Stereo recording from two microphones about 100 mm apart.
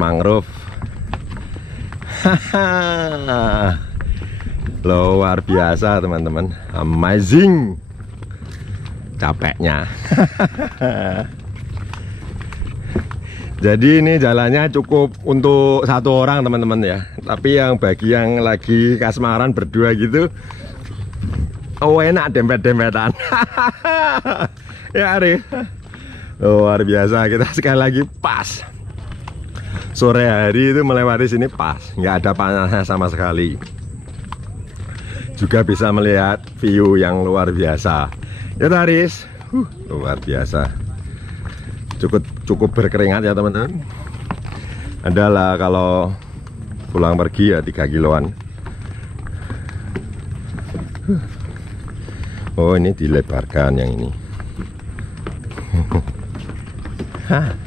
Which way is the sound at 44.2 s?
10° right (ahead or behind).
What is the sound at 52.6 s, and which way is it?
Speech, 35° right (ahead or behind).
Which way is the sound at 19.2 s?
25° right (ahead or behind).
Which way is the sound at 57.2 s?
20° right (ahead or behind).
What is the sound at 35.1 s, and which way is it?
Speech, 25° right (ahead or behind).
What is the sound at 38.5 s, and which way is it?
Speech, 25° right (ahead or behind).